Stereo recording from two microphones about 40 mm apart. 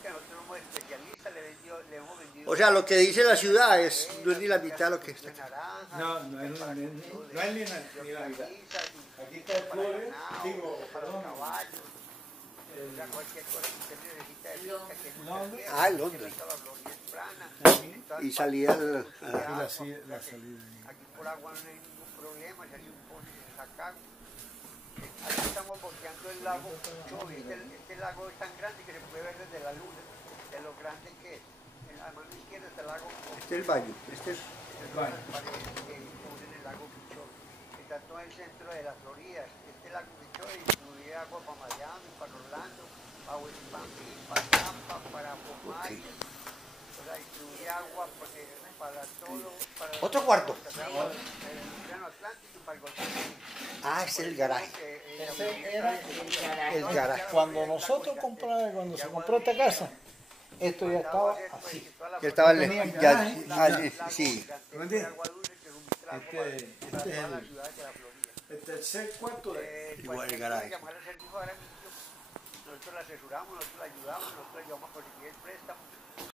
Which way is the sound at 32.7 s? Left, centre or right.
Left.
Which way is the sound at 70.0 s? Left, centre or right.
Centre.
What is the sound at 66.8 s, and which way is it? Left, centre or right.
Speech, centre.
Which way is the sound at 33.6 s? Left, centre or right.
Left.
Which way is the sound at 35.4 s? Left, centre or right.
Left.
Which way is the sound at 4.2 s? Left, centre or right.
Centre.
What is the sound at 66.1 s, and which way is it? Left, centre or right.
Speech, centre.